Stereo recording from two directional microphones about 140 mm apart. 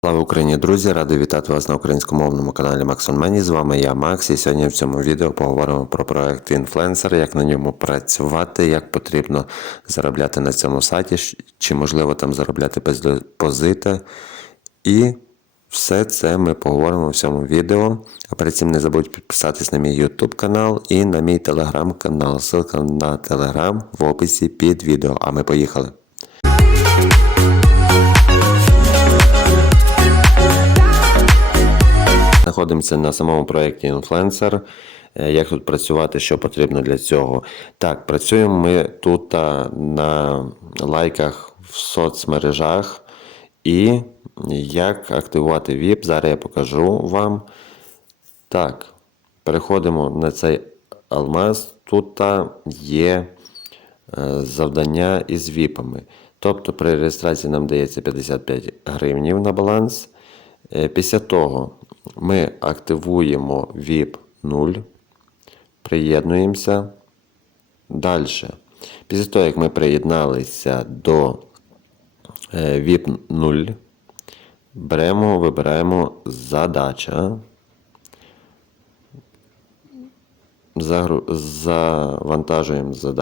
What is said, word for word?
Слава Україні, друзі! Радий вітати вас на українськомовному каналі Max on Money. З вами я, Макс, і сьогодні в цьому відео поговоримо про проект Influencer, як на ньому працювати, як потрібно заробляти на цьому сайті, чи можливо там заробляти без депозиту. І все це ми поговоримо в цьому відео. А перед цим не забудь підписатись на мій YouTube канал і на мій Telegram канал. Ссылка на Telegram в описі під відео. А ми поїхали! Знаходимося на самому проєкті Influencer. Як тут працювати, що потрібно для цього? Так, працюємо ми тут на лайках в соцмережах. І як активувати віп, зараз я покажу вам. Так, переходимо на цей алмаз. Тут є завдання із віпами. Тобто при реєстрації нам дається п'ятдесят п'ять гривнів на баланс. Після того ми активуємо віп нуль, приєднуємося. Далі. Після того, як ми приєдналися до віп нуль, беремо, вибираємо задача, завантажуємо задачу.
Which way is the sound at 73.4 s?
50° left (ahead or behind).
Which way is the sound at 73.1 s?
30° left (ahead or behind).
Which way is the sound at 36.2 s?
65° left (ahead or behind).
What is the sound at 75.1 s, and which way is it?
Speech, 35° left (ahead or behind).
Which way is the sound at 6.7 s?
70° left (ahead or behind).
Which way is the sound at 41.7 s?
40° left (ahead or behind).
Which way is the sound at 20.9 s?
50° left (ahead or behind).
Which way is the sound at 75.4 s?
50° left (ahead or behind).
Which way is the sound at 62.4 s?
40° left (ahead or behind).